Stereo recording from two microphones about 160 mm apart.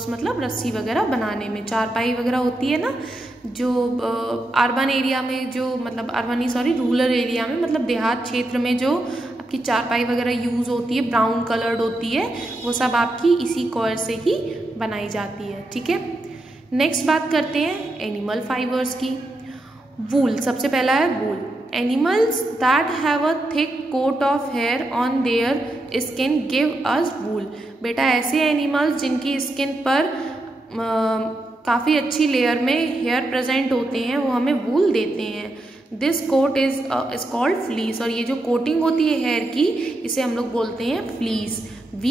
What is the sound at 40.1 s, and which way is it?
A woman's voice, centre (ahead or behind).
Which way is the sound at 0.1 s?
Centre (ahead or behind).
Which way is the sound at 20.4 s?
Centre (ahead or behind).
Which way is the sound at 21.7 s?
Centre (ahead or behind).